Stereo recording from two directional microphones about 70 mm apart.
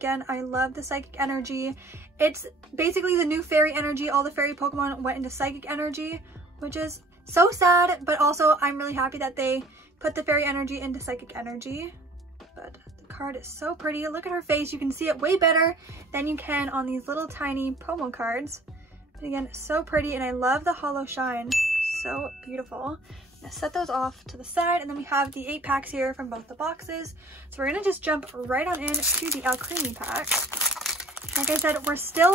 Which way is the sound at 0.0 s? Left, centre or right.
Right.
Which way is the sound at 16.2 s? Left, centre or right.
Right.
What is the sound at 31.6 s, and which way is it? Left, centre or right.
Speech, right.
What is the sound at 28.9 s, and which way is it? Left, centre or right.
Speech, centre.